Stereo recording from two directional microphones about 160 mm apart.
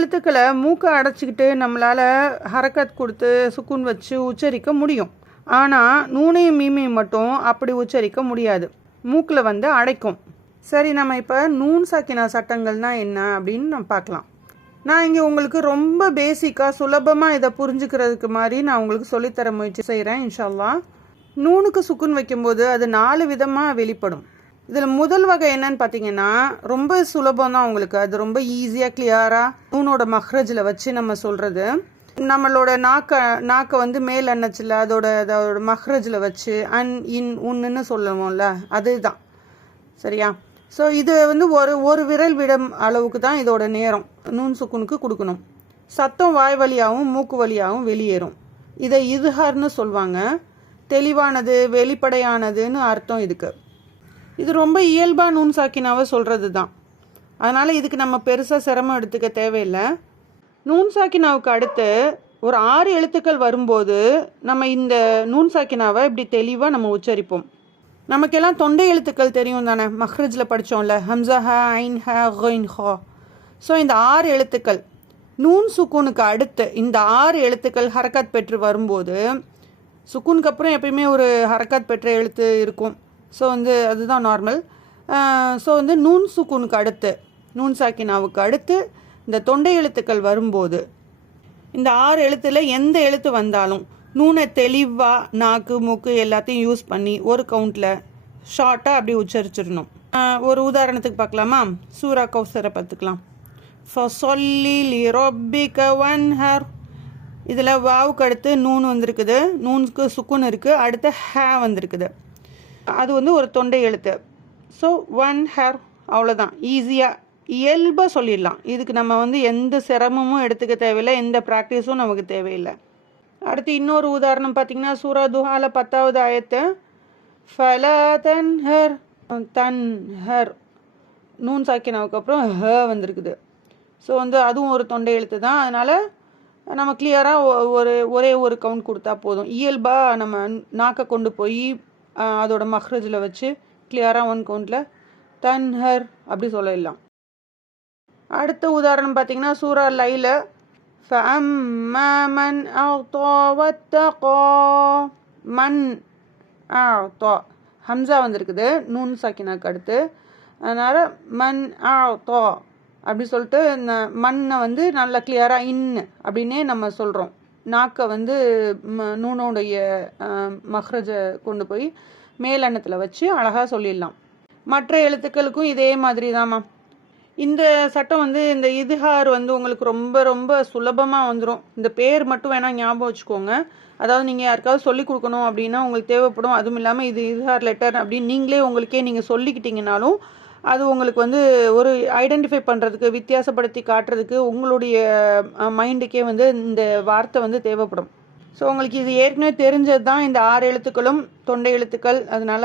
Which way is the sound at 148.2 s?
30° right (ahead or behind).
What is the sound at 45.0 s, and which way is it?
A woman's voice, 20° right (ahead or behind).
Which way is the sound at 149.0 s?
30° right (ahead or behind).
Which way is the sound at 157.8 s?
30° right (ahead or behind).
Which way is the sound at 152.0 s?
30° right (ahead or behind).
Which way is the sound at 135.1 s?
35° right (ahead or behind).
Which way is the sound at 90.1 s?
40° right (ahead or behind).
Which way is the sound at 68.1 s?
30° right (ahead or behind).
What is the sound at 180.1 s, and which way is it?
Speech, 25° right (ahead or behind).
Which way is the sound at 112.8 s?
50° right (ahead or behind).